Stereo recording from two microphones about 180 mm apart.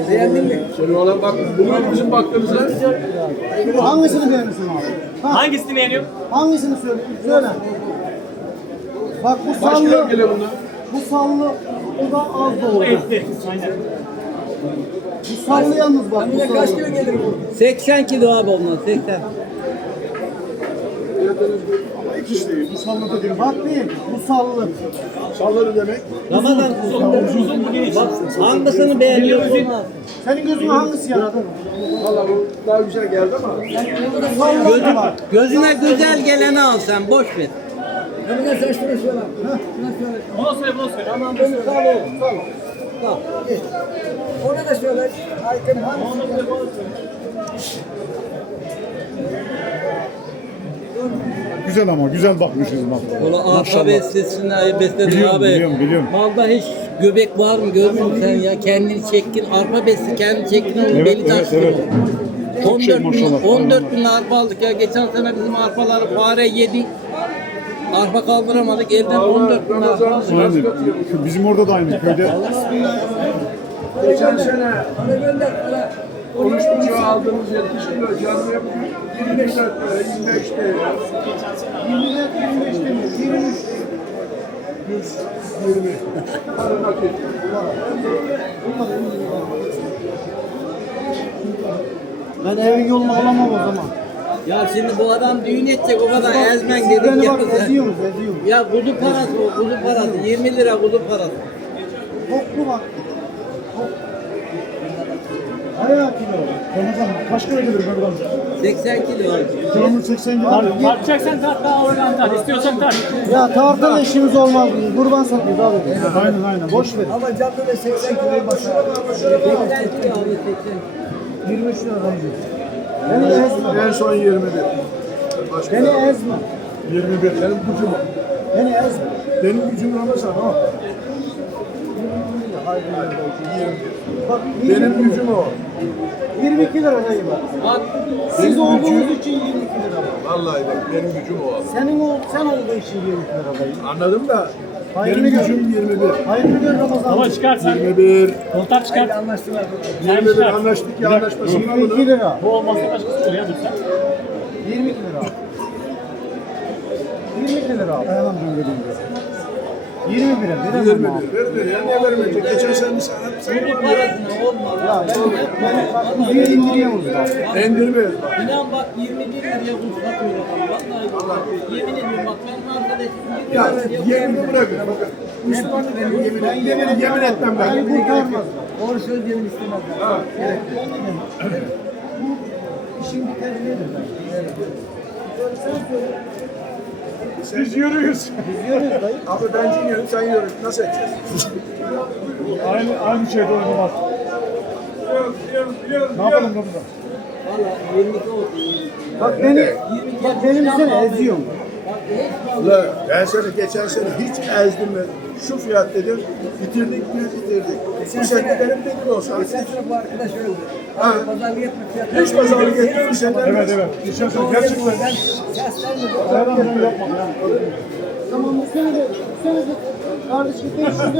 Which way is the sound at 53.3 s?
75° right (ahead or behind).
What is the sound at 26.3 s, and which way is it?
A man's voice, 50° right (ahead or behind).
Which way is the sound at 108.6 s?
70° left (ahead or behind).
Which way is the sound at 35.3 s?
65° right (ahead or behind).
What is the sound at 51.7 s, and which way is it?
A man's voice, 70° left (ahead or behind).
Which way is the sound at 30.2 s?
5° right (ahead or behind).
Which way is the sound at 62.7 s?
65° right (ahead or behind).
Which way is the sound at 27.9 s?
50° right (ahead or behind).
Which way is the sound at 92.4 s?
15° left (ahead or behind).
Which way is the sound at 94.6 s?
60° left (ahead or behind).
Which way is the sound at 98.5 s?
55° left (ahead or behind).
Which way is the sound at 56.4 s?
75° right (ahead or behind).